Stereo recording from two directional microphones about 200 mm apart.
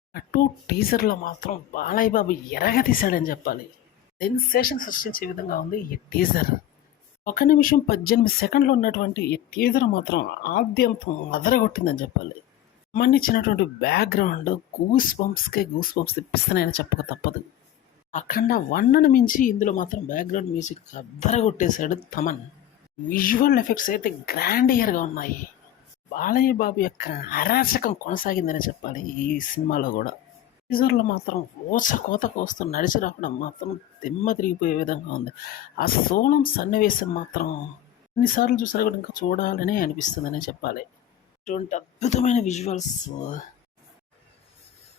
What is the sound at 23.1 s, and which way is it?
Speech, 45° left (ahead or behind).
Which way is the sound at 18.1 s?
40° left (ahead or behind).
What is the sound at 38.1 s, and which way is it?
Speech, 45° left (ahead or behind).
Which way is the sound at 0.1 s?
50° left (ahead or behind).